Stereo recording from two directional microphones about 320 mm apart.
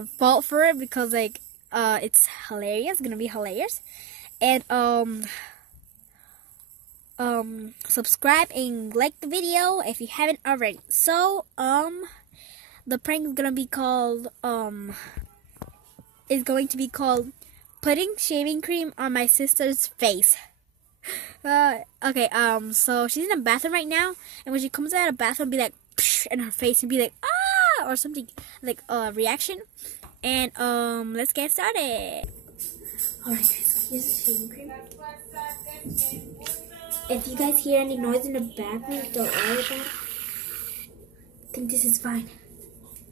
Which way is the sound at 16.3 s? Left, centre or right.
Right.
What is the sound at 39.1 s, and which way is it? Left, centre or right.
Speech, right.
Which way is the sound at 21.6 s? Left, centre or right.
Right.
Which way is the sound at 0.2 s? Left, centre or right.
Right.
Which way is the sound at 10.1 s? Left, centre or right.
Right.